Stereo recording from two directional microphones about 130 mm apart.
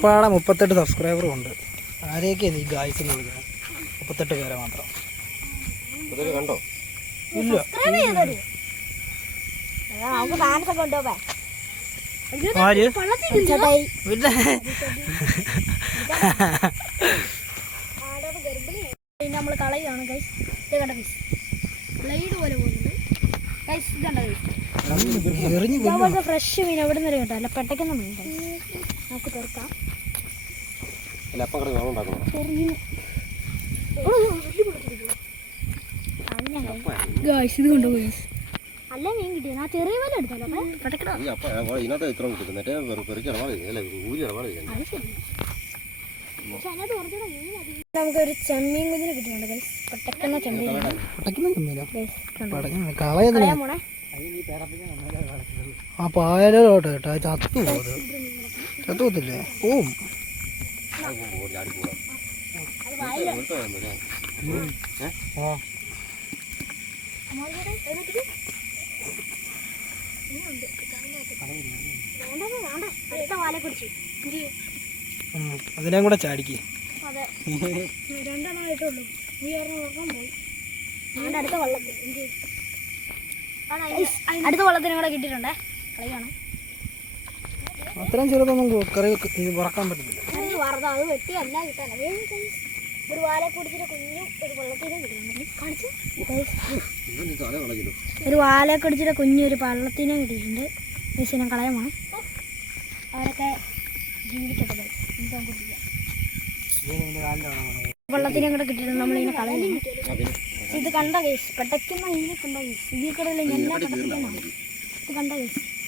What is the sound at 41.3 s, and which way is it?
Speech, 40° right (ahead or behind).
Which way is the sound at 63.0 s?
5° left (ahead or behind).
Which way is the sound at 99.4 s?
35° right (ahead or behind).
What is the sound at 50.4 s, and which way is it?
Speech, 50° right (ahead or behind).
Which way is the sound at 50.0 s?
35° right (ahead or behind).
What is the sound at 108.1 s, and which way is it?
Speech, 15° right (ahead or behind).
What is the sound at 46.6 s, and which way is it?
Speech, 20° right (ahead or behind).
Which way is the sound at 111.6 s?
20° right (ahead or behind).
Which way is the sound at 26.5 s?
10° left (ahead or behind).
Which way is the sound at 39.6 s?
30° right (ahead or behind).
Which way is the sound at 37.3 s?
90° right.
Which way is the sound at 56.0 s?
10° right (ahead or behind).